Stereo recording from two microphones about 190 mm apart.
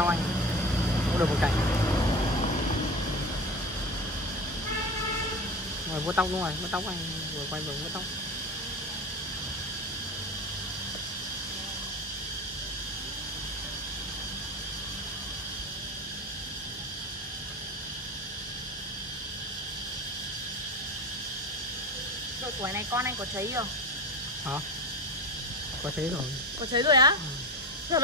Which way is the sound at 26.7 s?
25° right (ahead or behind).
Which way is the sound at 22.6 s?
15° right (ahead or behind).